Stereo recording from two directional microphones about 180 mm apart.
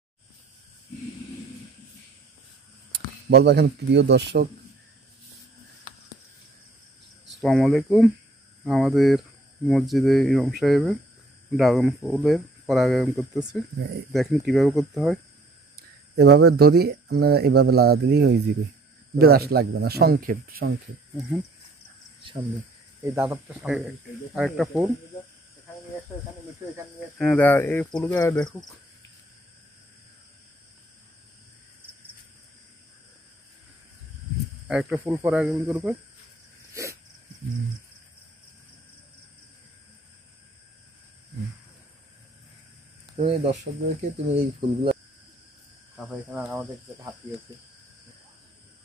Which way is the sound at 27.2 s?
5° left (ahead or behind).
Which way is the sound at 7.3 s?
Centre (ahead or behind).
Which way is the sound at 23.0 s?
10° right (ahead or behind).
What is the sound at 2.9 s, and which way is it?
Speech, 65° right (ahead or behind).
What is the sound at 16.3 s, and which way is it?
Speech, 65° right (ahead or behind).